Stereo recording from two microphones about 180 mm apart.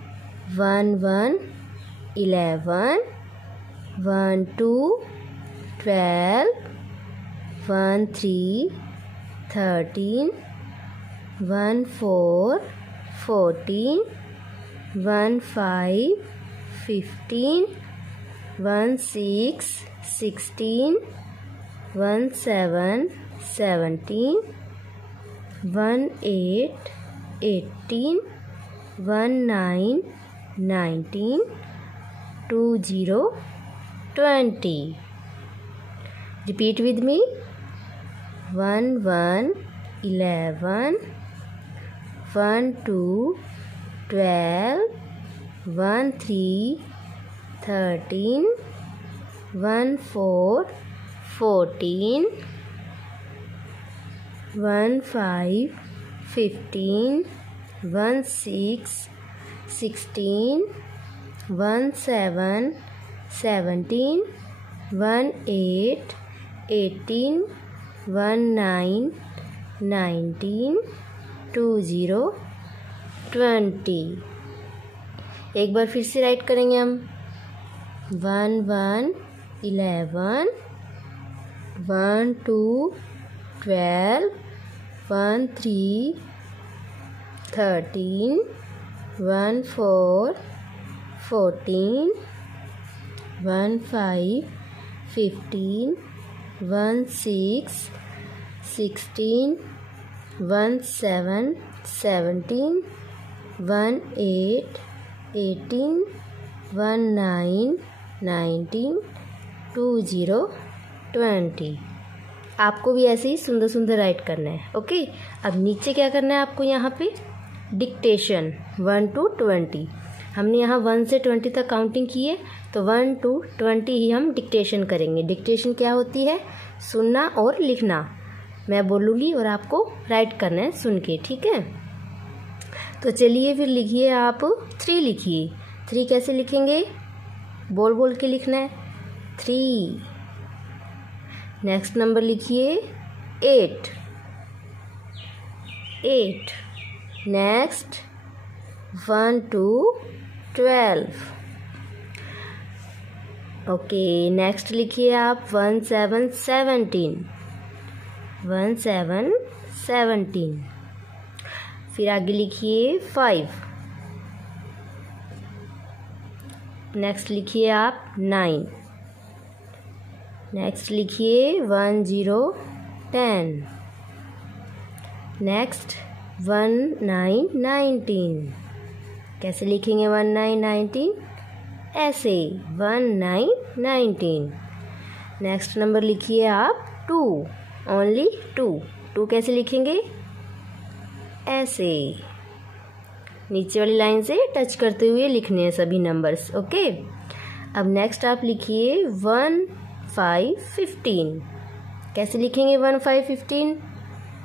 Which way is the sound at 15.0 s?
15° right (ahead or behind).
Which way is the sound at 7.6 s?
15° right (ahead or behind).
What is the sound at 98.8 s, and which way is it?
Speech, 20° right (ahead or behind).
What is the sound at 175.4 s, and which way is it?
Speech, 15° right (ahead or behind).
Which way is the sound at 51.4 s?
Centre (ahead or behind).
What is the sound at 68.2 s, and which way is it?
A woman's voice, 15° right (ahead or behind).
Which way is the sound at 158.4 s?
10° right (ahead or behind).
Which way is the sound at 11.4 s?
20° right (ahead or behind).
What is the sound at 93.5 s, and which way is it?
Speech, 20° right (ahead or behind).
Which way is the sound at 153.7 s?
10° right (ahead or behind).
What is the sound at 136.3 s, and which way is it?
Speech, 15° right (ahead or behind).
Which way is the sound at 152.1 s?
10° right (ahead or behind).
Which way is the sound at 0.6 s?
20° right (ahead or behind).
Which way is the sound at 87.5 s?
15° right (ahead or behind).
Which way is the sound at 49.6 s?
15° right (ahead or behind).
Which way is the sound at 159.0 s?
10° right (ahead or behind).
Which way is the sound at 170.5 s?
10° right (ahead or behind).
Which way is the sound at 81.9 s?
20° right (ahead or behind).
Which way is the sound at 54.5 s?
15° right (ahead or behind).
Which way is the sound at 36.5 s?
10° right (ahead or behind).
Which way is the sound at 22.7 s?
15° right (ahead or behind).